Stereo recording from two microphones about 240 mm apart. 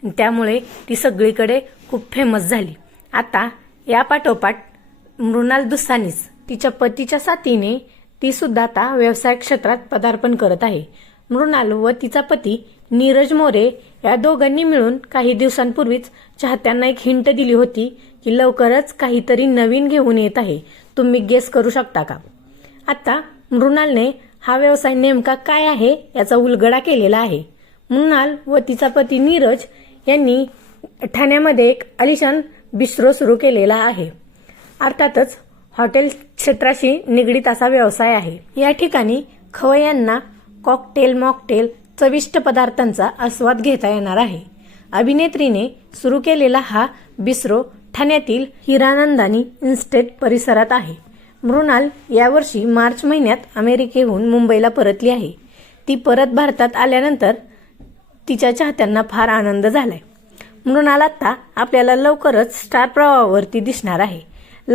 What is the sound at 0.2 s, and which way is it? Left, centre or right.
A woman's voice, centre.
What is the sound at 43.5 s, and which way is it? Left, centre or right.
A woman's voice, centre.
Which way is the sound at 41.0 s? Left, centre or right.
Centre.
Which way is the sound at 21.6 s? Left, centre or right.
Centre.